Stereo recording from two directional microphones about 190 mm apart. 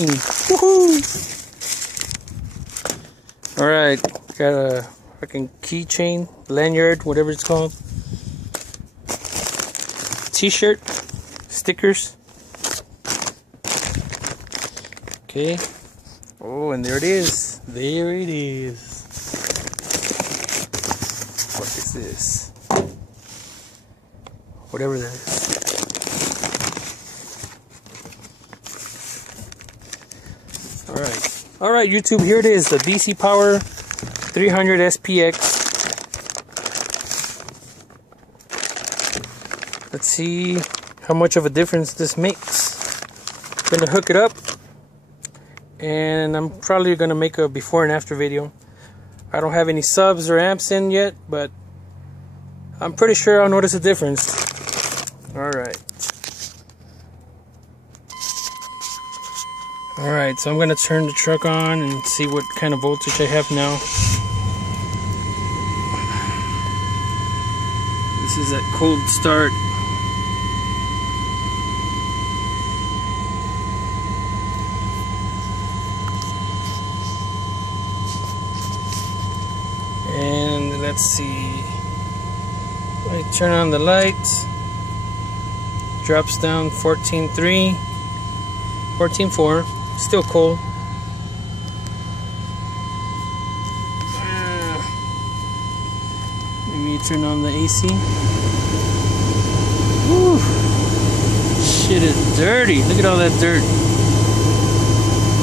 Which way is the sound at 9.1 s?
25° left (ahead or behind).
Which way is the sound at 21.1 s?
10° left (ahead or behind).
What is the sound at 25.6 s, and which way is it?
Crumpling, 25° left (ahead or behind).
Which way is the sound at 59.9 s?
10° left (ahead or behind).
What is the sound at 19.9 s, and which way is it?
Crumpling, 35° left (ahead or behind).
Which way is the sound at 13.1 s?
25° left (ahead or behind).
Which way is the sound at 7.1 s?
25° left (ahead or behind).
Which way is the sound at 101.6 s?
Centre (ahead or behind).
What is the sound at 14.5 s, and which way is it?
Crumpling, 35° left (ahead or behind).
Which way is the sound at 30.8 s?
25° left (ahead or behind).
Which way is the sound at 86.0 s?
5° left (ahead or behind).